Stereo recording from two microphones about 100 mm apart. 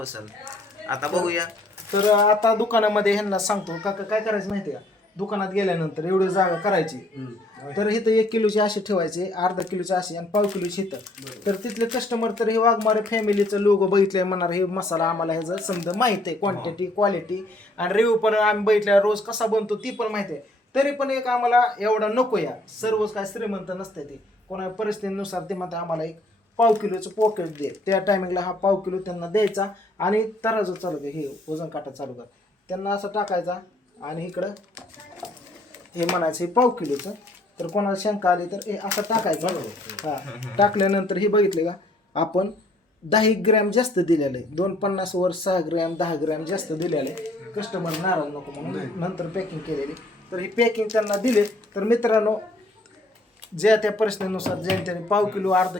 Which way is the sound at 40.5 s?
55° left (ahead or behind).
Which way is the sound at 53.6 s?
10° left (ahead or behind).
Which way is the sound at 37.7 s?
25° left (ahead or behind).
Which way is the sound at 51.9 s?
20° left (ahead or behind).